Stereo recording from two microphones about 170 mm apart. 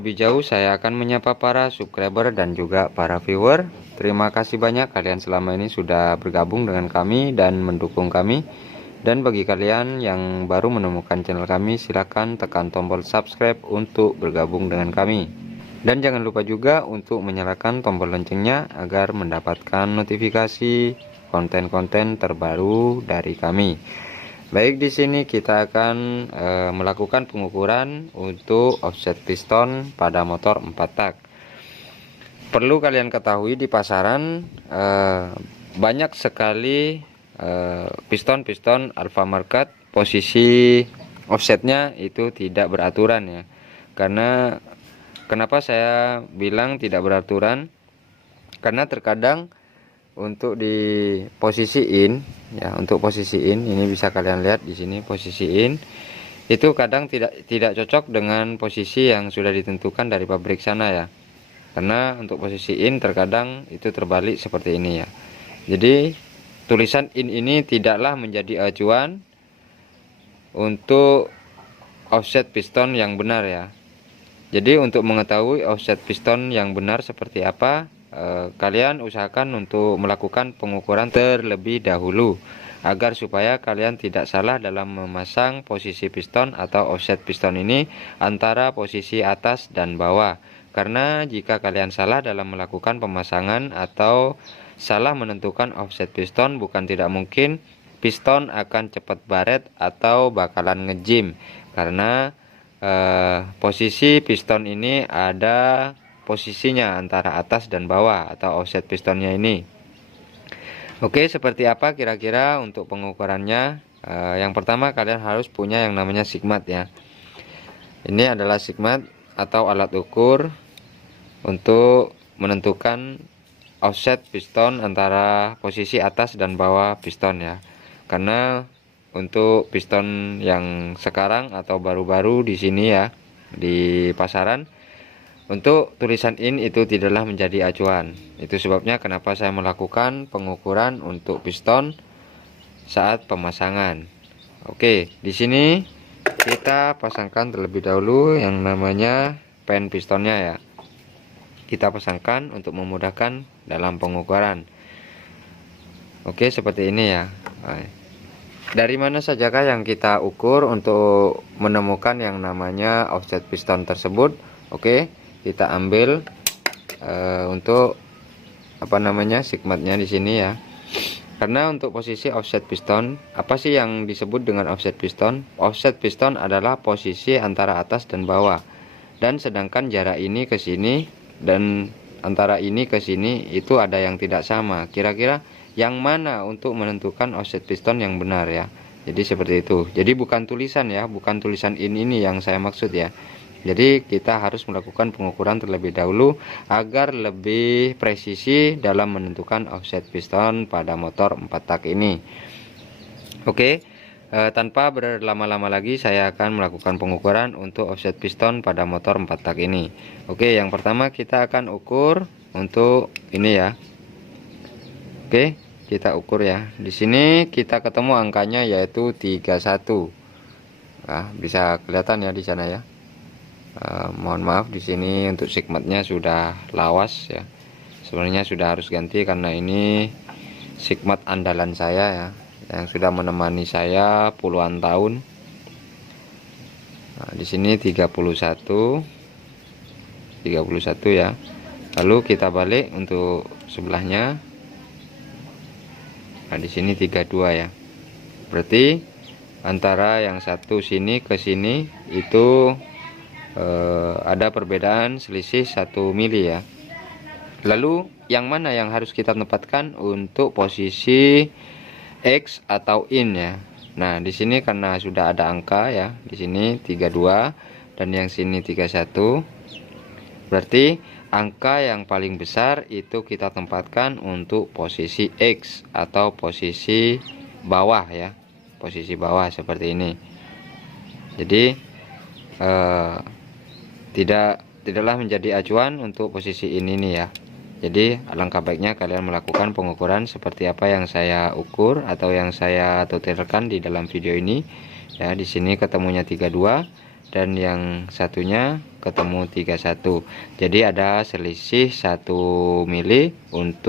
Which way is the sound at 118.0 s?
25° left (ahead or behind).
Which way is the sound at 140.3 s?
30° left (ahead or behind).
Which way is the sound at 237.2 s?
25° left (ahead or behind).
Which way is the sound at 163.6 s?
20° left (ahead or behind).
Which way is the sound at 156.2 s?
35° left (ahead or behind).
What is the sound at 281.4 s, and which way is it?
Speech, 35° left (ahead or behind).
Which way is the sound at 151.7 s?
40° left (ahead or behind).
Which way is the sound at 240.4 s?
40° left (ahead or behind).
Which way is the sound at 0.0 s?
35° left (ahead or behind).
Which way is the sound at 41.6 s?
35° left (ahead or behind).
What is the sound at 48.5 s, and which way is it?
Speech, 35° left (ahead or behind).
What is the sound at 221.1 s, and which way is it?
Speech, 20° left (ahead or behind).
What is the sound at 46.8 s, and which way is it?
Speech, 45° left (ahead or behind).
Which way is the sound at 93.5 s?
35° left (ahead or behind).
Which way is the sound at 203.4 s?
45° left (ahead or behind).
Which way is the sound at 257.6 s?
40° left (ahead or behind).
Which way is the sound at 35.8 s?
30° left (ahead or behind).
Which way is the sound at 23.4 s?
20° left (ahead or behind).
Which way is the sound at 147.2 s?
35° left (ahead or behind).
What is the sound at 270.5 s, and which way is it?
Speech, 40° left (ahead or behind).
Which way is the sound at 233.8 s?
35° left (ahead or behind).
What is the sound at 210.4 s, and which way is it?
Speech, 40° left (ahead or behind).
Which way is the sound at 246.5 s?
40° left (ahead or behind).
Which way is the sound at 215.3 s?
45° left (ahead or behind).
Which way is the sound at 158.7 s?
55° left (ahead or behind).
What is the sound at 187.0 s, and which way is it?
A man's voice, 35° left (ahead or behind).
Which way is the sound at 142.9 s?
35° left (ahead or behind).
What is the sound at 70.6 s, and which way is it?
Speech, 40° left (ahead or behind).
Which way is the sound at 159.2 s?
20° left (ahead or behind).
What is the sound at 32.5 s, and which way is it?
Speech, 50° left (ahead or behind).